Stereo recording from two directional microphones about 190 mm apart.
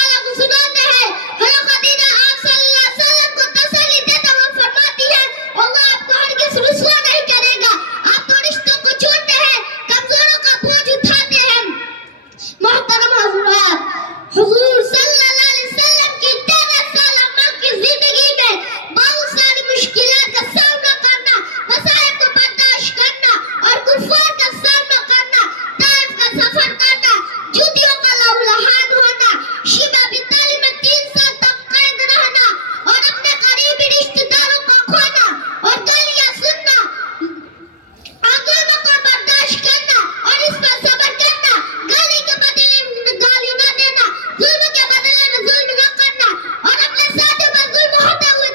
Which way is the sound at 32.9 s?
40° left (ahead or behind).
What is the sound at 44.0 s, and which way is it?
Child singing, 45° left (ahead or behind).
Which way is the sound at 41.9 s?
40° left (ahead or behind).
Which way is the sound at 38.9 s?
45° left (ahead or behind).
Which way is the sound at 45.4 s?
40° left (ahead or behind).